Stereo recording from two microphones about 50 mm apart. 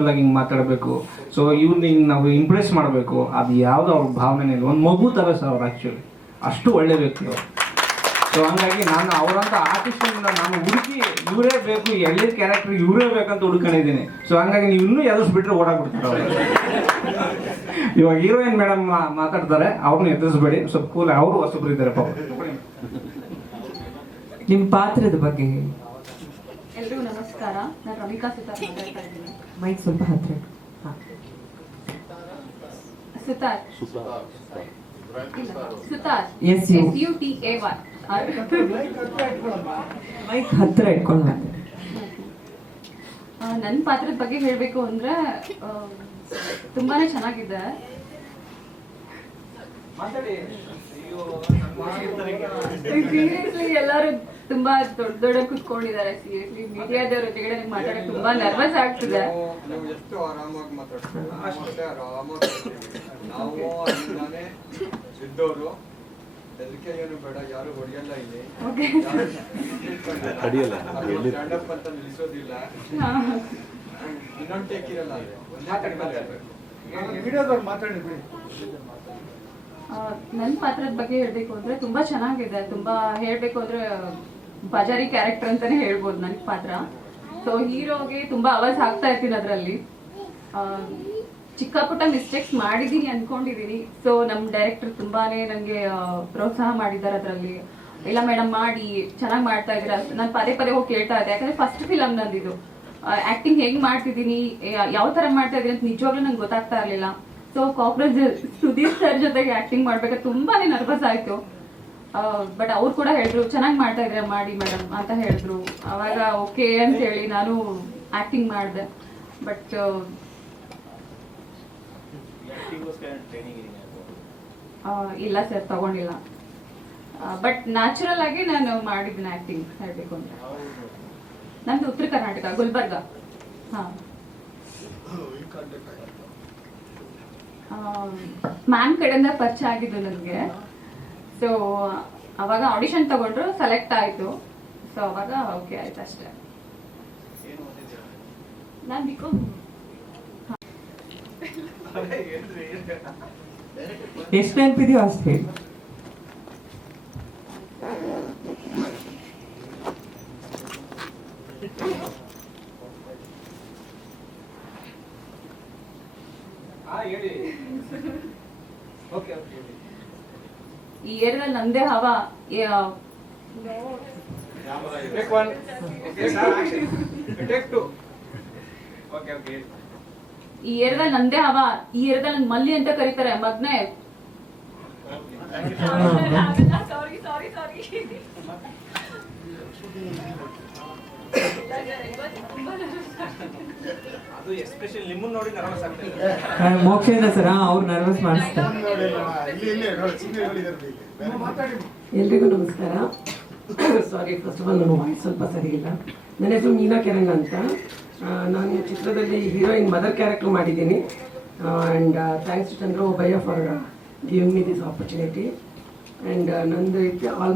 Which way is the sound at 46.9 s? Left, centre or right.
Right.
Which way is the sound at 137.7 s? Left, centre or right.
Right.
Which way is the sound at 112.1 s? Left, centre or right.
Right.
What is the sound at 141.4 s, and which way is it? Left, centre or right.
A woman's voice, right.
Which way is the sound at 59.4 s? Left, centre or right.
Centre.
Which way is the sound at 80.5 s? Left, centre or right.
Right.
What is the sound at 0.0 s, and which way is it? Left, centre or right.
Speech, right.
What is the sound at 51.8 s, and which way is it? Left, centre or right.
Speech, left.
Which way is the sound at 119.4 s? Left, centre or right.
Centre.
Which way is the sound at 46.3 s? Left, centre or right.
Right.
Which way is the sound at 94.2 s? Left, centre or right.
Right.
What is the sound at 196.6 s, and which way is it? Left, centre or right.
Speech, right.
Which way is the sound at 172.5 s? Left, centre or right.
Right.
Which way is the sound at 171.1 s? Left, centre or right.
Right.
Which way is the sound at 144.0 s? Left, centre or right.
Right.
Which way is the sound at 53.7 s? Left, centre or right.
Right.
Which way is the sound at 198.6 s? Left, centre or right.
Centre.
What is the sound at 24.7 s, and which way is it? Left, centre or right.
A woman's voice, right.